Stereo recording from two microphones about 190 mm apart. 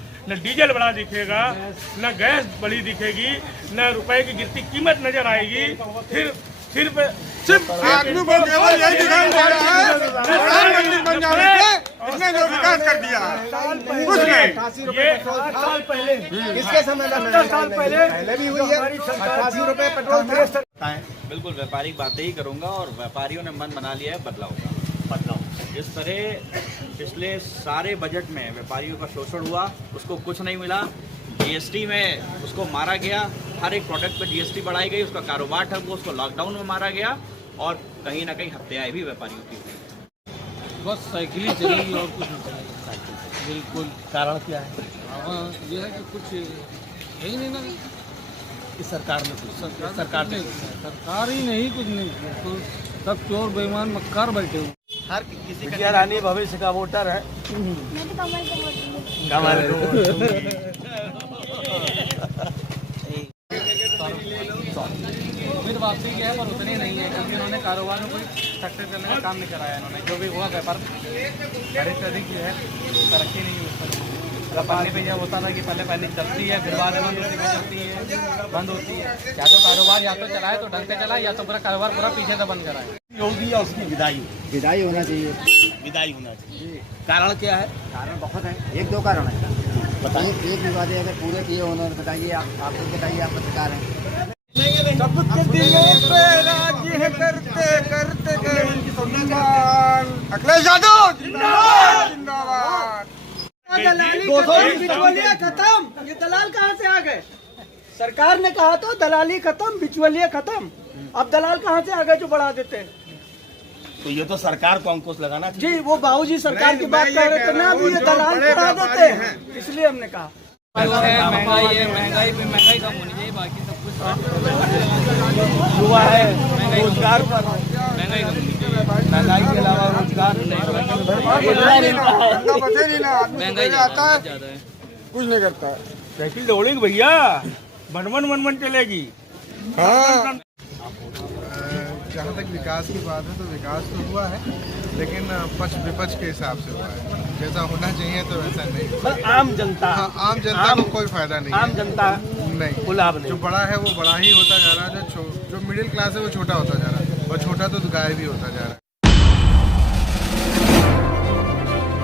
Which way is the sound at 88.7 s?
10° right (ahead or behind).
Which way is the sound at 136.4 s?
20° left (ahead or behind).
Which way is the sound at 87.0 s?
55° left (ahead or behind).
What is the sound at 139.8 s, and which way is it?
Speech, 35° right (ahead or behind).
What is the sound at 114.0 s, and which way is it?
Speech, 35° right (ahead or behind).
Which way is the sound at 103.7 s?
65° left (ahead or behind).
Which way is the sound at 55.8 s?
15° left (ahead or behind).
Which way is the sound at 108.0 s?
30° left (ahead or behind).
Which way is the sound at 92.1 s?
15° right (ahead or behind).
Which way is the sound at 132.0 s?
30° right (ahead or behind).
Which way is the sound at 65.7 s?
20° right (ahead or behind).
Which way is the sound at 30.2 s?
5° right (ahead or behind).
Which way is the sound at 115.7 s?
15° left (ahead or behind).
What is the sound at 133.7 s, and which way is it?
Speech, 20° right (ahead or behind).